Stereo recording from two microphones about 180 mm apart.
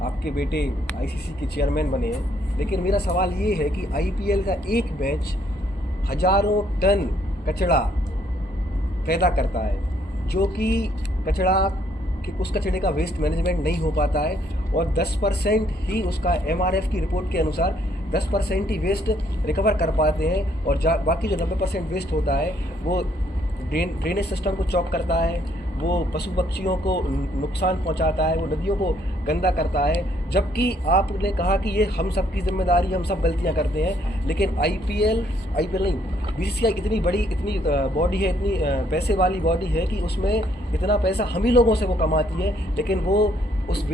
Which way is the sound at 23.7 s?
60° left (ahead or behind).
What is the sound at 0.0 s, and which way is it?
Speech, 60° left (ahead or behind).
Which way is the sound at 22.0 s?
60° left (ahead or behind).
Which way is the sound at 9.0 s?
60° left (ahead or behind).